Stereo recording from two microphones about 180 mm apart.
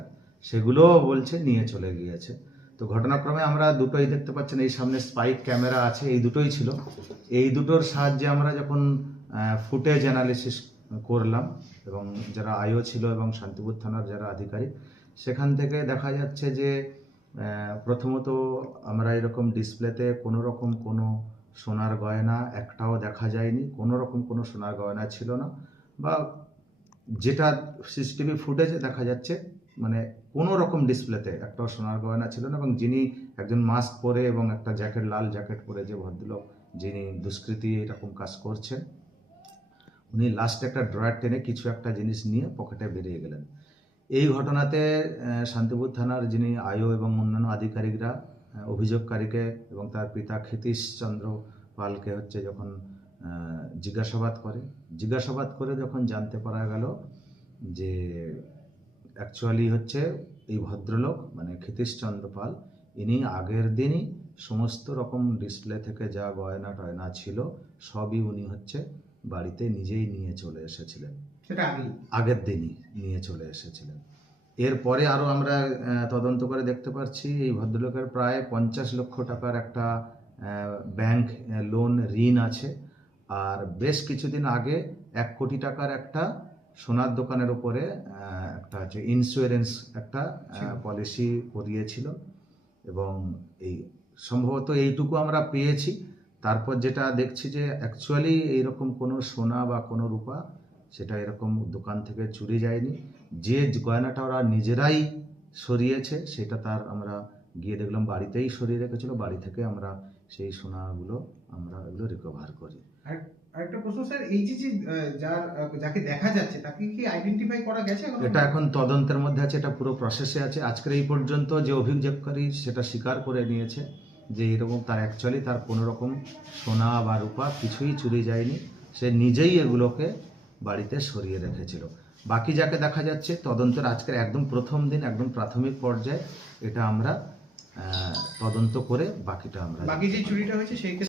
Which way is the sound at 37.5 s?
5° right (ahead or behind).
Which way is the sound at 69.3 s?
5° right (ahead or behind).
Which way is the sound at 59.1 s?
10° right (ahead or behind).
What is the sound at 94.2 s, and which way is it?
Speech, 5° right (ahead or behind).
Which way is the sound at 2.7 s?
15° right (ahead or behind).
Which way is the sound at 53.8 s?
5° right (ahead or behind).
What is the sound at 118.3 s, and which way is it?
A man's voice, 10° right (ahead or behind).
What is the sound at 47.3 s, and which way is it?
Speech, 5° right (ahead or behind).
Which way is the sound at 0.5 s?
20° right (ahead or behind).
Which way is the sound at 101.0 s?
10° right (ahead or behind).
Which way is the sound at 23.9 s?
15° right (ahead or behind).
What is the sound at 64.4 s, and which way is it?
Speech, 5° right (ahead or behind).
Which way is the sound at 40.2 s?
5° right (ahead or behind).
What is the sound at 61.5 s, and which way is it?
Speech, 5° right (ahead or behind).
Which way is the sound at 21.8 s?
15° right (ahead or behind).